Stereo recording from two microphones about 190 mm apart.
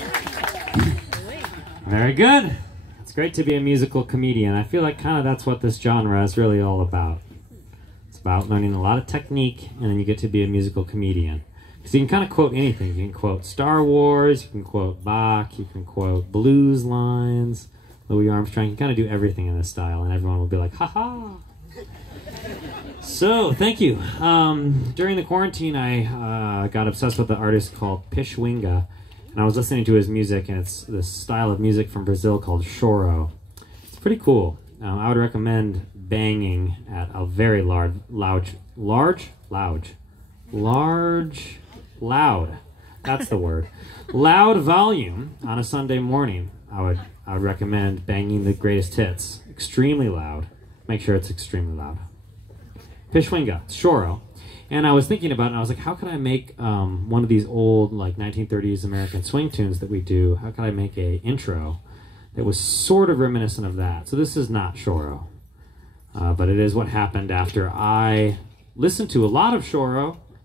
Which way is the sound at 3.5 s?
55° right (ahead or behind).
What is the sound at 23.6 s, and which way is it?
Speech, 55° right (ahead or behind).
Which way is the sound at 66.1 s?
55° right (ahead or behind).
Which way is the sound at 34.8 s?
55° right (ahead or behind).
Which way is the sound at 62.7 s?
60° right (ahead or behind).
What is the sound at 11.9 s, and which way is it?
Speech, 55° right (ahead or behind).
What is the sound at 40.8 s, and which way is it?
Speech, 55° right (ahead or behind).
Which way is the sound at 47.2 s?
55° right (ahead or behind).